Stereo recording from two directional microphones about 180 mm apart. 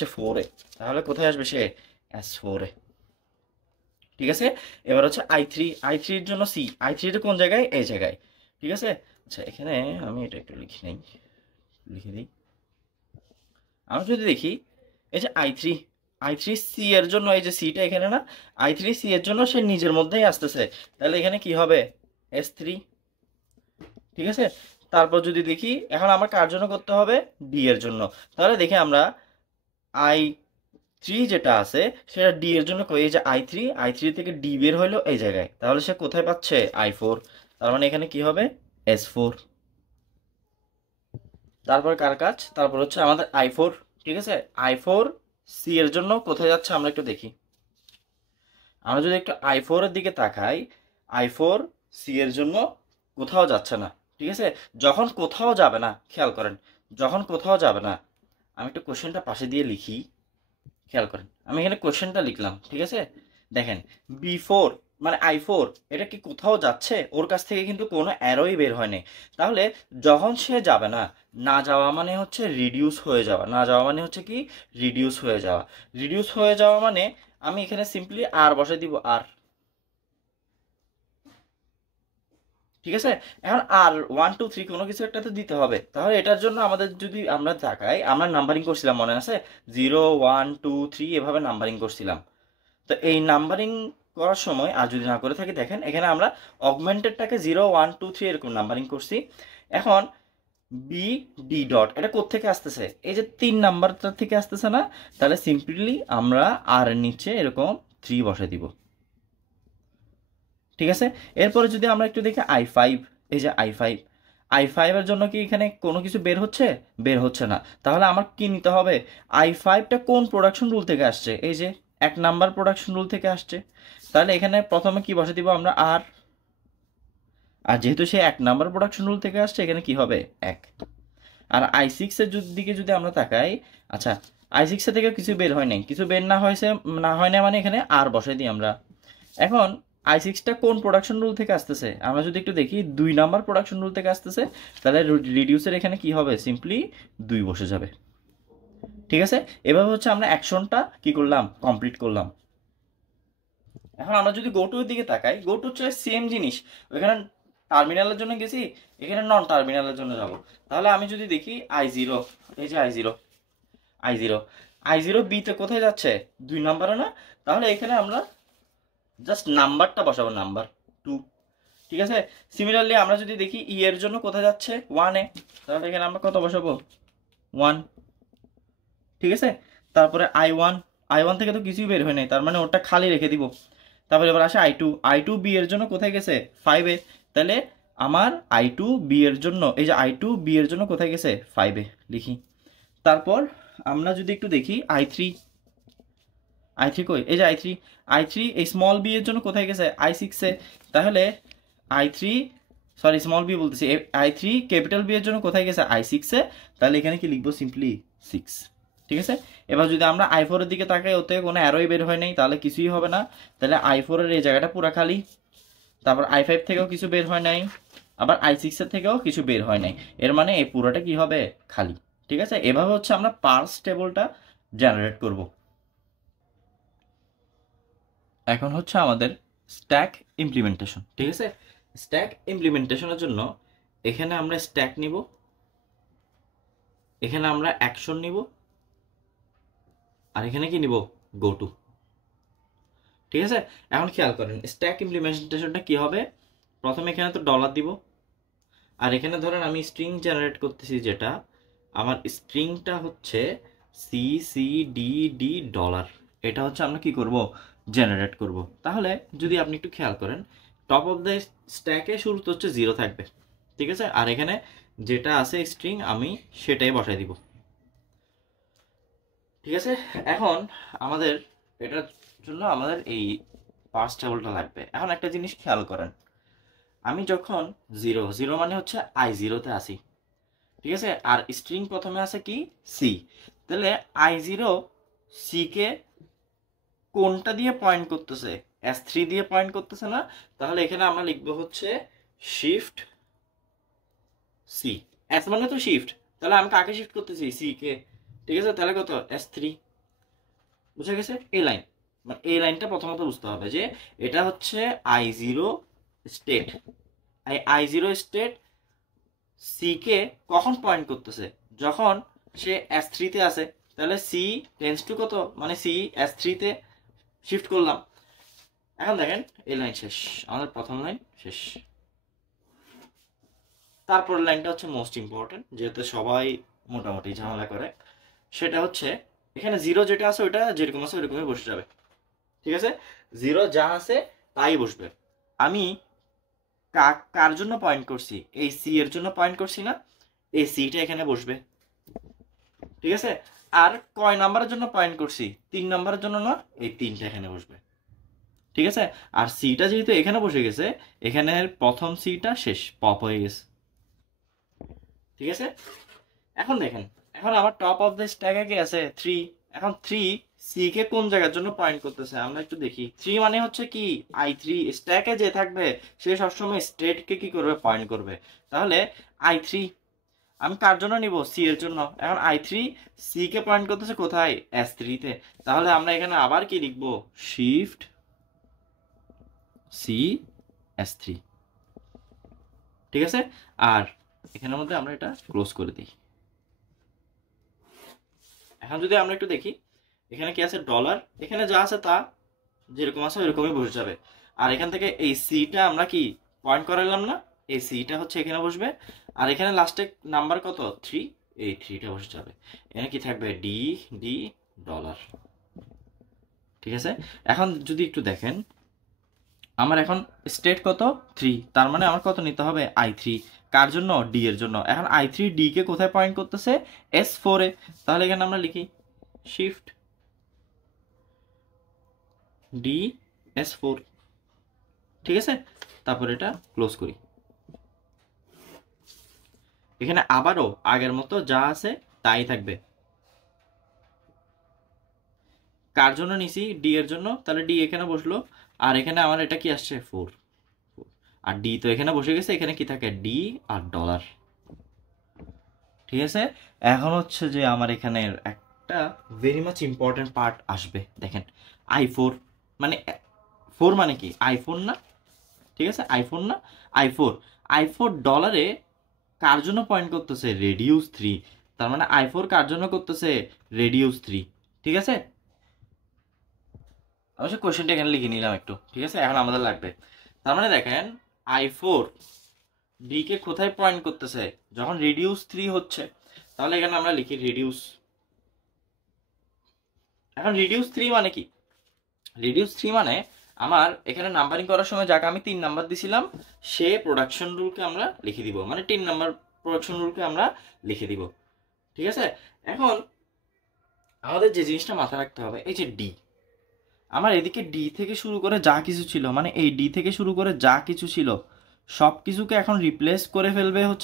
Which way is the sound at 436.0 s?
35° right (ahead or behind).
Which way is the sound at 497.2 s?
20° right (ahead or behind).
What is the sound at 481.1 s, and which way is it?
Speech, 25° right (ahead or behind).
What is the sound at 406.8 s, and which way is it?
Speech, 25° right (ahead or behind).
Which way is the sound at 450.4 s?
25° right (ahead or behind).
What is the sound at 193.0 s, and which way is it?
Speech, 45° right (ahead or behind).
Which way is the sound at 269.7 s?
20° right (ahead or behind).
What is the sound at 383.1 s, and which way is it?
Speech, 25° right (ahead or behind).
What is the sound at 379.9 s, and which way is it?
Speech, 30° right (ahead or behind).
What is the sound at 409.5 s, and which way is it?
Speech, 25° right (ahead or behind).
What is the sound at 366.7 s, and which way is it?
Speech, 15° right (ahead or behind).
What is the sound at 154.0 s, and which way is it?
Speech, 30° right (ahead or behind).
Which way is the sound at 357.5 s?
35° right (ahead or behind).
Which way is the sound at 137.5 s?
20° right (ahead or behind).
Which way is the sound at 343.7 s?
25° right (ahead or behind).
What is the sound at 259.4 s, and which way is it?
Speech, 30° right (ahead or behind).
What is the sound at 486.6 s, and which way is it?
Speech, 35° right (ahead or behind).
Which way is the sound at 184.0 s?
30° right (ahead or behind).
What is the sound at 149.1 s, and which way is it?
Speech, 20° right (ahead or behind).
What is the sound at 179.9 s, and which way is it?
Speech, 45° right (ahead or behind).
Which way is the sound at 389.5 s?
40° right (ahead or behind).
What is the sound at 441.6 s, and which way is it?
Speech, 35° right (ahead or behind).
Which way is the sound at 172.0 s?
30° right (ahead or behind).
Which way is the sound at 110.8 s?
15° right (ahead or behind).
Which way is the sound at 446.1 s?
15° right (ahead or behind).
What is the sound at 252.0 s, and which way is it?
Speech, 40° right (ahead or behind).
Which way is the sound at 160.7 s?
25° right (ahead or behind).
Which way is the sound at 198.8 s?
40° right (ahead or behind).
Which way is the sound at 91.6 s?
15° right (ahead or behind).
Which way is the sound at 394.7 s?
30° right (ahead or behind).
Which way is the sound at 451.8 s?
30° right (ahead or behind).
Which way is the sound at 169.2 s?
30° right (ahead or behind).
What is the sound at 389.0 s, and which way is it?
Speech, 35° right (ahead or behind).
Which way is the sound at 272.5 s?
25° right (ahead or behind).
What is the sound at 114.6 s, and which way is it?
Speech, 15° right (ahead or behind).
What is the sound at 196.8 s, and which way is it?
Speech, 30° right (ahead or behind).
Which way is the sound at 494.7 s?
35° right (ahead or behind).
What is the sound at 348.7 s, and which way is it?
Speech, 35° right (ahead or behind).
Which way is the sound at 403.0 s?
30° right (ahead or behind).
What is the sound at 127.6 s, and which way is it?
Speech, 30° right (ahead or behind).